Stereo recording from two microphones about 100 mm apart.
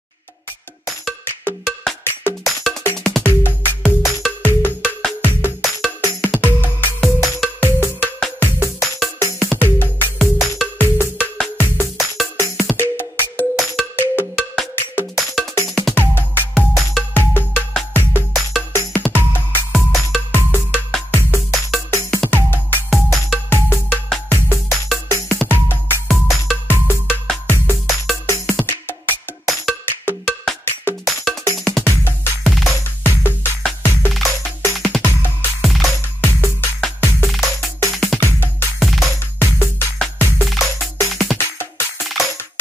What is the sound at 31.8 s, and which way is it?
Music, 25° left (ahead or behind).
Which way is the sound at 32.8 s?
20° left (ahead or behind).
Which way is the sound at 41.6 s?
25° left (ahead or behind).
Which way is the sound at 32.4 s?
Centre (ahead or behind).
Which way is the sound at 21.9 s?
30° left (ahead or behind).